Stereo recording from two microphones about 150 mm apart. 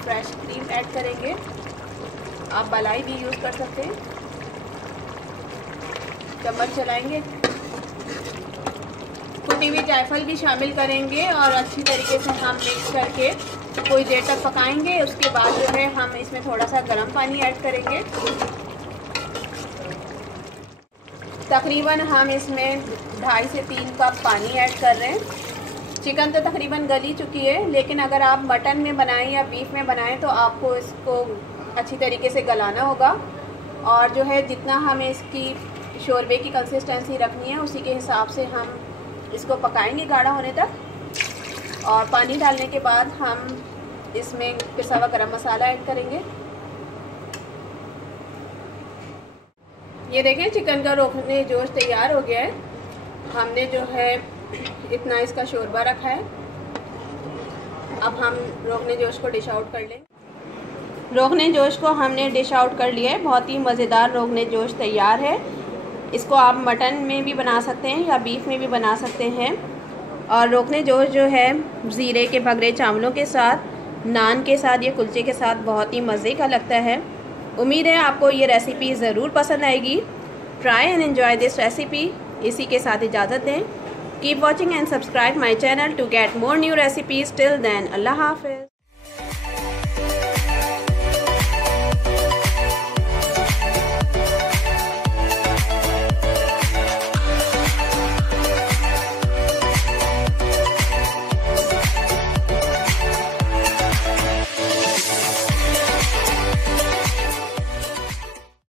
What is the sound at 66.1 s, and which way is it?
A woman's voice, 5° left (ahead or behind).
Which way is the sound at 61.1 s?
5° left (ahead or behind).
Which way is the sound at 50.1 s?
25° left (ahead or behind).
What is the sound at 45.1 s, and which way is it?
A woman's voice, 30° left (ahead or behind).